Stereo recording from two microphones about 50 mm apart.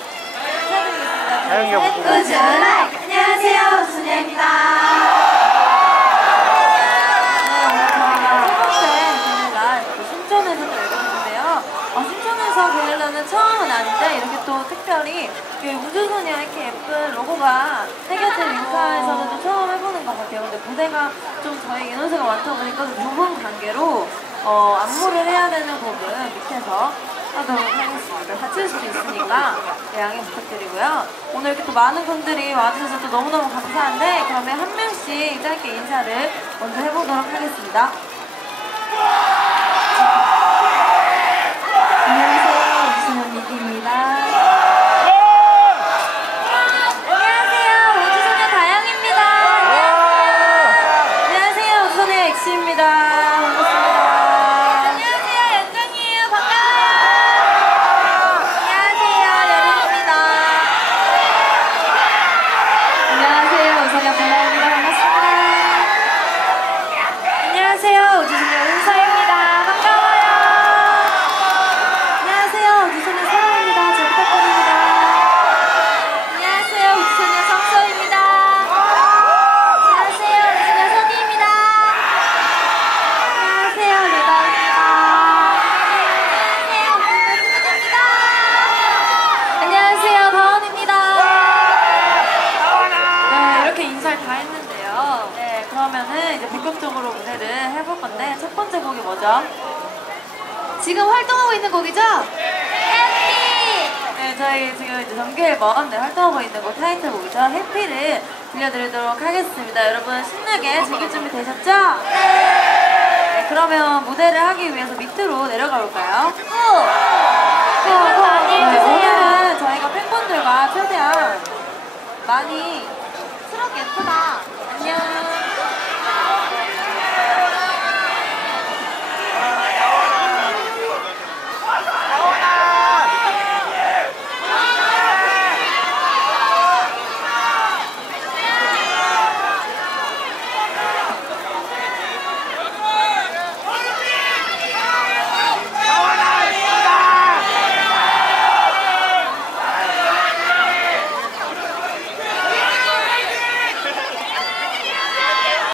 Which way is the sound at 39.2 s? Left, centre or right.
Centre.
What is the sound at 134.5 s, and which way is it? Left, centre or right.
Chatter, centre.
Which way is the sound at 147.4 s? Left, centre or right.
Centre.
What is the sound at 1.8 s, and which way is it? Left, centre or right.
Child singing, centre.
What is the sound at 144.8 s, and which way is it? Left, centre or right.
Run, centre.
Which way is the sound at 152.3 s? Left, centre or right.
Centre.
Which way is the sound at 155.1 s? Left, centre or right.
Centre.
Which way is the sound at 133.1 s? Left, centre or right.
Centre.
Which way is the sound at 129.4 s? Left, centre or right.
Centre.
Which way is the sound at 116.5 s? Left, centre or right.
Centre.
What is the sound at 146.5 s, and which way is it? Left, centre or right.
Crowd, centre.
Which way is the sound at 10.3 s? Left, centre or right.
Centre.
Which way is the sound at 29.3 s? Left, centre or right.
Centre.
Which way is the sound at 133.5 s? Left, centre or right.
Centre.